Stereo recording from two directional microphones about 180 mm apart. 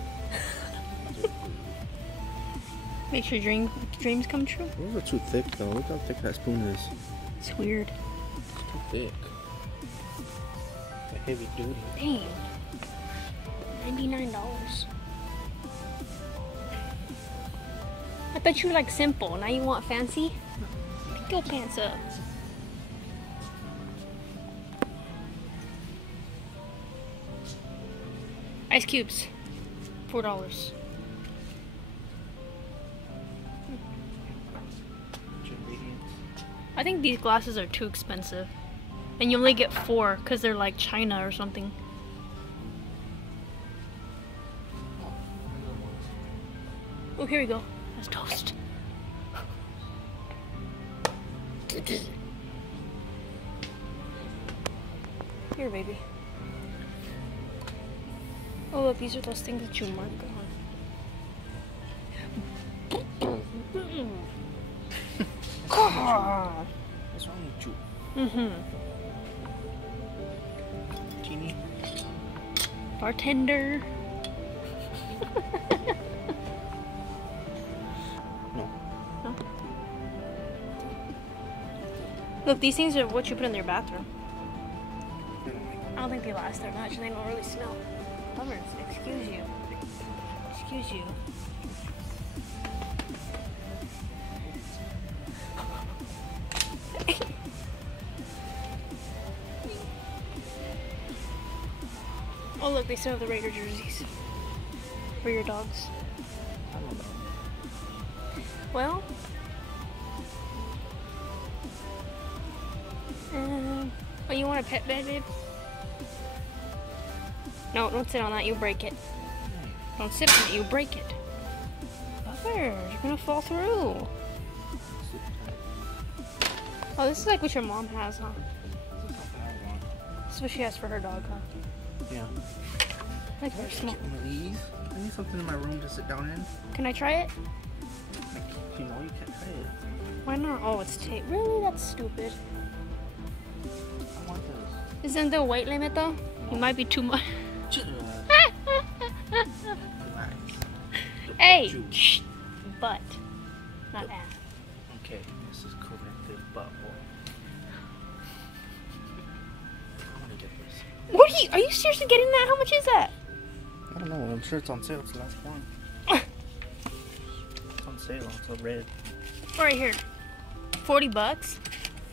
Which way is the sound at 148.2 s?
10° left (ahead or behind).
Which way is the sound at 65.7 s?
10° left (ahead or behind).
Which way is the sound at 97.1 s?
10° right (ahead or behind).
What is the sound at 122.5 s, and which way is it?
Speech, 5° left (ahead or behind).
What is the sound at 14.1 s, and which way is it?
Speech, 15° left (ahead or behind).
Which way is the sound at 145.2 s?
Centre (ahead or behind).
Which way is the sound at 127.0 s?
15° left (ahead or behind).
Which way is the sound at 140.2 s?
10° left (ahead or behind).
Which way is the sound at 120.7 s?
10° left (ahead or behind).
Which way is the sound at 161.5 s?
5° left (ahead or behind).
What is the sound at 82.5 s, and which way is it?
Speech, 5° left (ahead or behind).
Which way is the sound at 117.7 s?
Centre (ahead or behind).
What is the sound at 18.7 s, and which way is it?
Speech, 15° left (ahead or behind).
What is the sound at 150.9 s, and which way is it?
Music, centre (ahead or behind).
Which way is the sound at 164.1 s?
20° right (ahead or behind).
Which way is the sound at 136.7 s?
5° left (ahead or behind).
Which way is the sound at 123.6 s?
20° left (ahead or behind).